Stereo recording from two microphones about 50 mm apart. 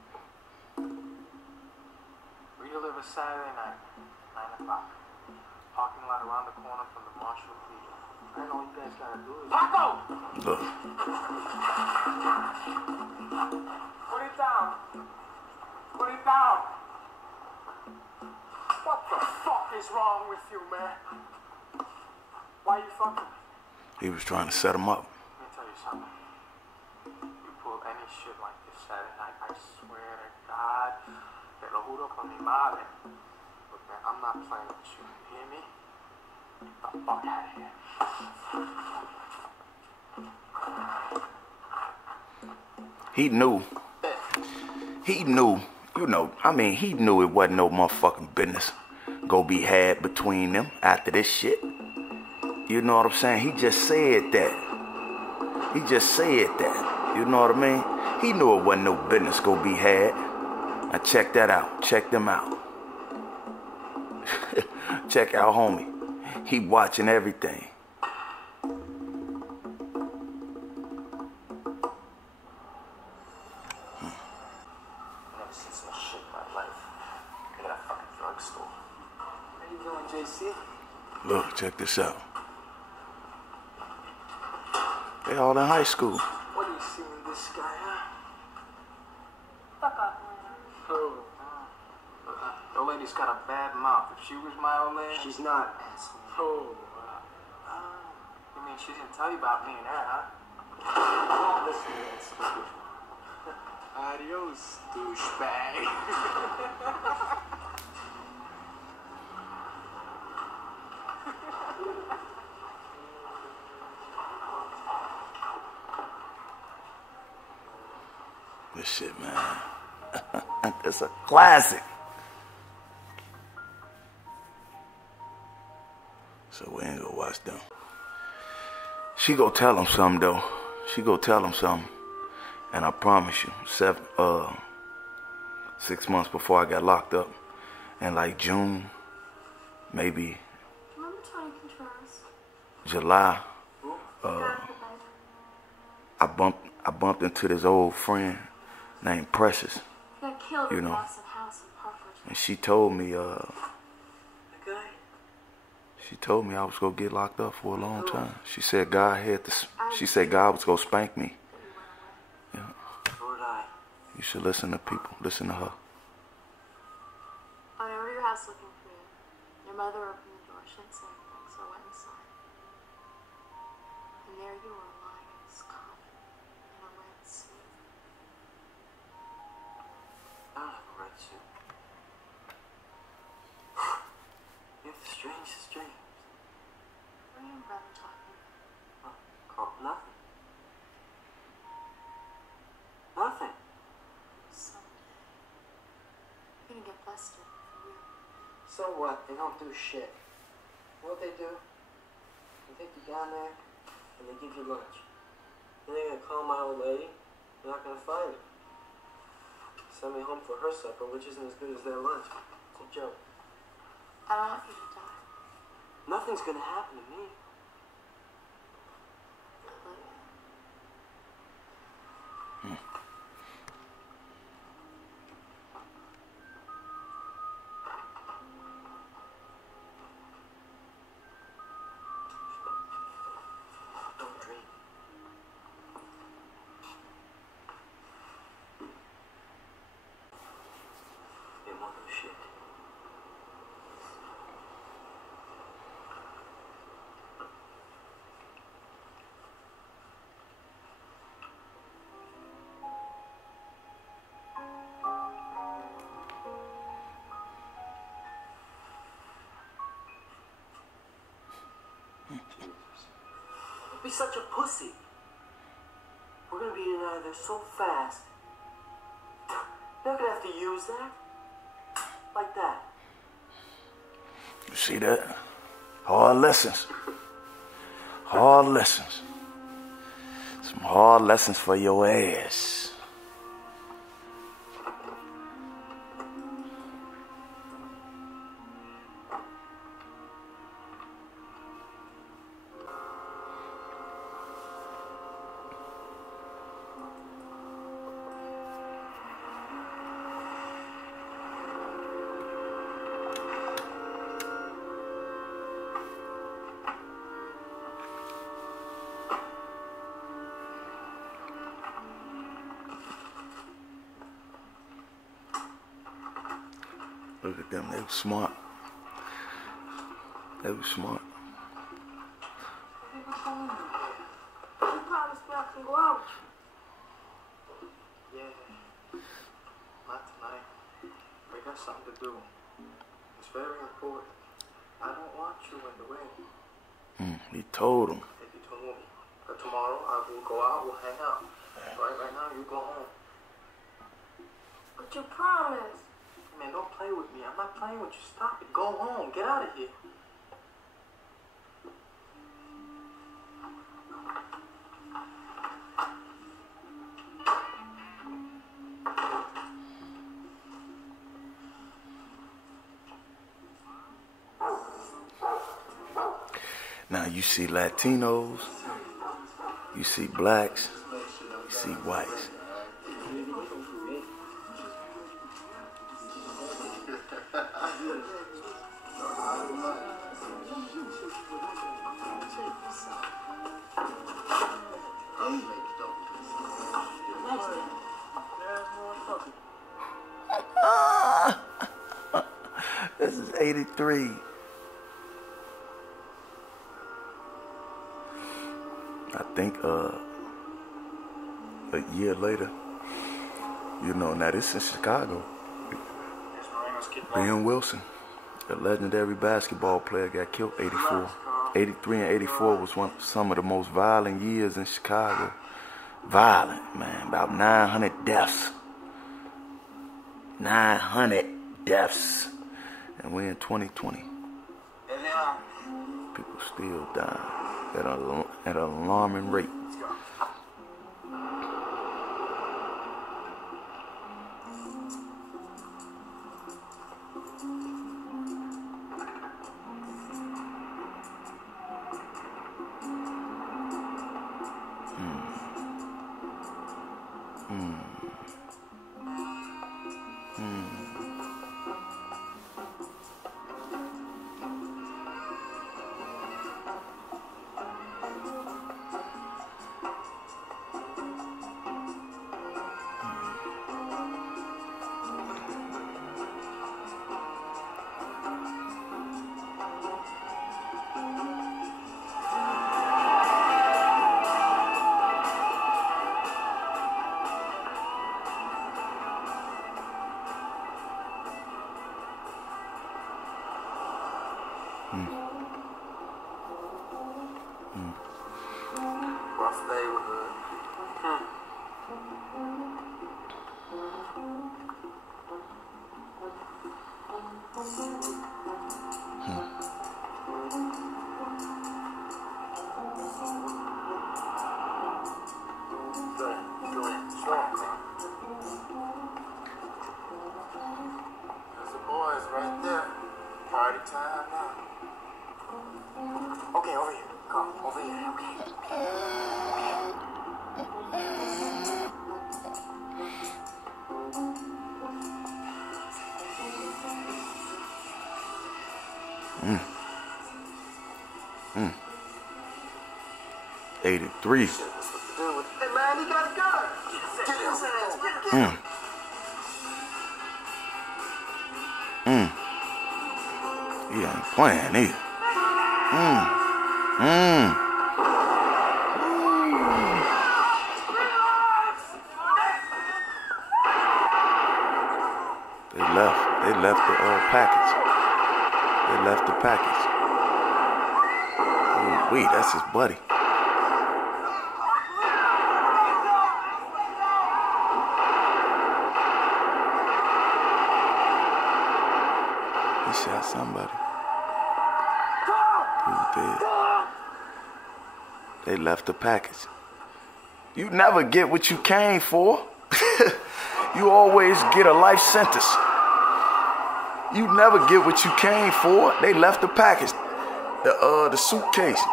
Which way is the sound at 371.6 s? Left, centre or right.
Left.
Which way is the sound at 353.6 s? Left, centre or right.
Centre.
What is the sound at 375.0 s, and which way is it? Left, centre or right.
Music, left.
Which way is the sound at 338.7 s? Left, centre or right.
Centre.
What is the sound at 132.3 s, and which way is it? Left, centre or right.
Music, left.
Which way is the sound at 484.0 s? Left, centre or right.
Centre.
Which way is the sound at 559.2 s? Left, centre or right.
Centre.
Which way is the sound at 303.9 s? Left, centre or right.
Left.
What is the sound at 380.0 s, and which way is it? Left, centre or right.
Music, left.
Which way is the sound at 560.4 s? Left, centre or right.
Centre.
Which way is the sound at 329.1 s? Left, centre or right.
Left.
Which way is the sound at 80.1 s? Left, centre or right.
Centre.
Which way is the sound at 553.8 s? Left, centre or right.
Centre.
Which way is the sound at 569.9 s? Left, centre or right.
Centre.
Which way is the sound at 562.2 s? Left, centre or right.
Centre.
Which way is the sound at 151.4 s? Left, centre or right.
Centre.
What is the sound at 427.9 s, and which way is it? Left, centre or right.
Speech, left.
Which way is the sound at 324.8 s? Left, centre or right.
Centre.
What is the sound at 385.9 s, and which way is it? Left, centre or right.
Train, centre.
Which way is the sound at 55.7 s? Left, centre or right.
Left.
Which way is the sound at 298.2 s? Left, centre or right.
Left.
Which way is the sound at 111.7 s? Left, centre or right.
Centre.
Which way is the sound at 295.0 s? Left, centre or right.
Left.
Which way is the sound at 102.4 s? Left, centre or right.
Centre.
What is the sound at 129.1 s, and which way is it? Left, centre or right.
Speech, left.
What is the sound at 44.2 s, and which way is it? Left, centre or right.
Speech, centre.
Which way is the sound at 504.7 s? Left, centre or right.
Centre.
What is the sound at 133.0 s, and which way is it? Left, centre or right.
Speech, left.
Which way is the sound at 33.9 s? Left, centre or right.
Centre.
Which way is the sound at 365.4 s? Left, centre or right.
Left.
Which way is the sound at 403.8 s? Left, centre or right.
Left.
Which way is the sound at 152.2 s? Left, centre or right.
Left.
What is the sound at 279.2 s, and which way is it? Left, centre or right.
Music, centre.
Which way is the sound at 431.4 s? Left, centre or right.
Left.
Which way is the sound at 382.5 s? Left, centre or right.
Centre.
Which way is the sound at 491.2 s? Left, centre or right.
Left.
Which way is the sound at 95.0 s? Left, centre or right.
Centre.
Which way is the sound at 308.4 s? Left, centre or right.
Centre.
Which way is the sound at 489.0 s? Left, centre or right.
Centre.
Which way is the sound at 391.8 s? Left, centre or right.
Left.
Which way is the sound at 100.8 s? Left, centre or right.
Centre.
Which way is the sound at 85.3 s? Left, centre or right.
Centre.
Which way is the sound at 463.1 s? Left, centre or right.
Left.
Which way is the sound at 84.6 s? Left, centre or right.
Centre.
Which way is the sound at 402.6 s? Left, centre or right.
Left.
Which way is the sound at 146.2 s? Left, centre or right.
Left.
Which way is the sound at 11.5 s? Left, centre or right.
Centre.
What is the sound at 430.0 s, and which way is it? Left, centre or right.
Music, left.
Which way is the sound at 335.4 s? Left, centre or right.
Left.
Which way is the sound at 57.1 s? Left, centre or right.
Left.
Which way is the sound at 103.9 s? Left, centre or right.
Centre.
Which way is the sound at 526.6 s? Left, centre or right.
Centre.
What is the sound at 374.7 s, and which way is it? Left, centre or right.
Music, left.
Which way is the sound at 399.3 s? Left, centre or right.
Left.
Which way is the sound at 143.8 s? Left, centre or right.
Left.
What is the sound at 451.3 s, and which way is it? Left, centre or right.
Music, centre.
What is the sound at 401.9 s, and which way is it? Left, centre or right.
Speech, left.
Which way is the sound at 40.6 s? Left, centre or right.
Centre.